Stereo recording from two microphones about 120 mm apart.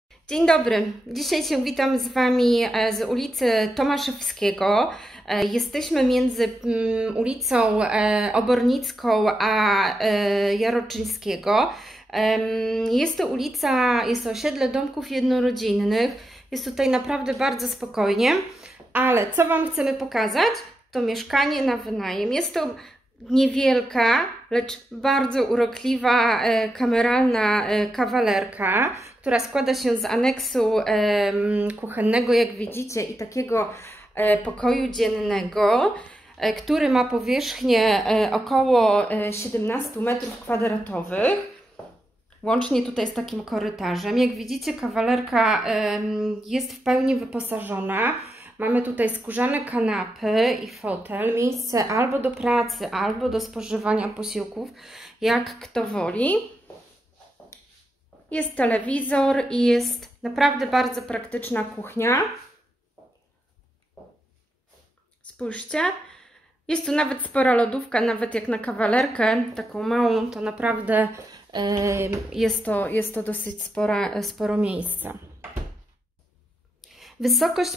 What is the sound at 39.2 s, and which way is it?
Speech, 20° left (ahead or behind).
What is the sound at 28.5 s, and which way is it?
A woman's voice, 15° right (ahead or behind).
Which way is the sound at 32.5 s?
20° left (ahead or behind).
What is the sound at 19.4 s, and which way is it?
A woman's voice, 10° right (ahead or behind).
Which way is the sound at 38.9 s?
10° left (ahead or behind).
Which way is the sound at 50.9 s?
15° right (ahead or behind).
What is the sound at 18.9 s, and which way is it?
A woman's voice, 15° right (ahead or behind).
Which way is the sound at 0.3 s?
5° left (ahead or behind).